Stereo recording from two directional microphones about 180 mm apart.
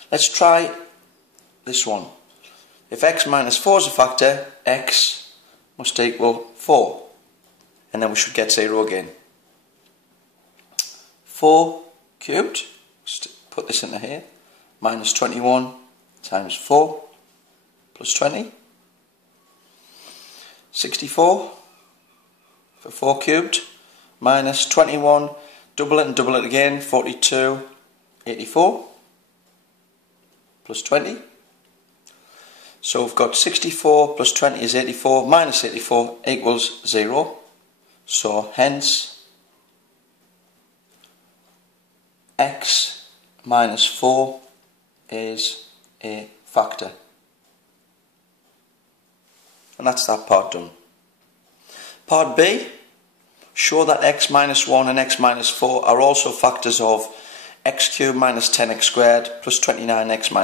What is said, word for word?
Let's try this one. If x minus four is a factor, x must equal four. And then we should get zero again. four cubed, just put this into here, minus twenty-one times four plus twenty. sixty-four for four cubed, minus twenty-one, double it and double it again, forty-two, eighty-four, plus twenty. So we've got sixty-four plus twenty is eighty-four, minus eighty-four equals zero. So hence x minus four is a factor. And that's that part done. Part B, show that x minus one and x minus four are also factors of x cubed minus ten x squared plus twenty-nine x minus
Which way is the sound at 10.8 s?
35° left (ahead or behind).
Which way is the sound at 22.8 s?
35° left (ahead or behind).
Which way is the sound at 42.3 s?
35° left (ahead or behind).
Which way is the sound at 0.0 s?
35° left (ahead or behind).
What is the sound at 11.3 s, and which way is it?
Speech, 35° left (ahead or behind).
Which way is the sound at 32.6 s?
40° left (ahead or behind).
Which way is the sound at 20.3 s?
35° left (ahead or behind).